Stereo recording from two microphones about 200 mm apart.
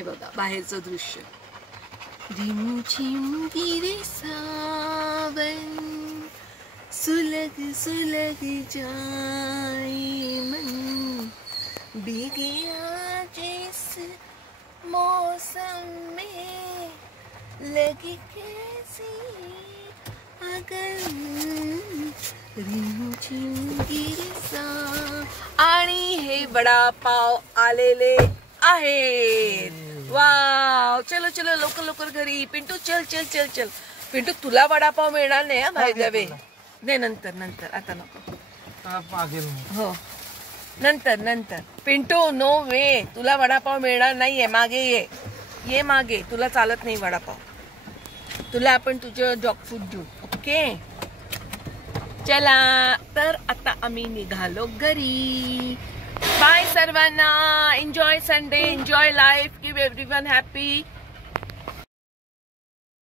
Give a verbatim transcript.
बघा बाहेरचं दृश्य. रिमझिम गिरे सावन सुलग सुलग जाए मन भीगे आज इस मौसम में लगी कैसी अगन. रिमझिम गिरे सावन आणि हे वडापाव आलेले आहेत. वाव, चलो चलो लवकर लवकर घरी. पिंटू चल चल चल चल. पिंटू तुला वडापाव मिळणार नाही भाई जावे. नाही नंतर नंतर, आता नको. हो नंतर नंतर. पिंटू नो वे, तुला वडापाव मिळणार नाहीये. मागे ये, ये मागे. तुला चालत नाही वडापाव. तुला आपण तुझं डॉग फूड देऊ. ओके चला. तर आता आम्ही निघालो घरी. बाय सर्वांना. Enjoy Sunday, enjoy life. Keep everyone happy.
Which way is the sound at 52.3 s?
5° left (ahead or behind).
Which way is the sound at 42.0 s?
10° left (ahead or behind).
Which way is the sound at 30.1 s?
10° left (ahead or behind).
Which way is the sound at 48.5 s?
5° left (ahead or behind).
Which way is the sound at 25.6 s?
5° left (ahead or behind).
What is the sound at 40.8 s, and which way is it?
Speech, 10° left (ahead or behind).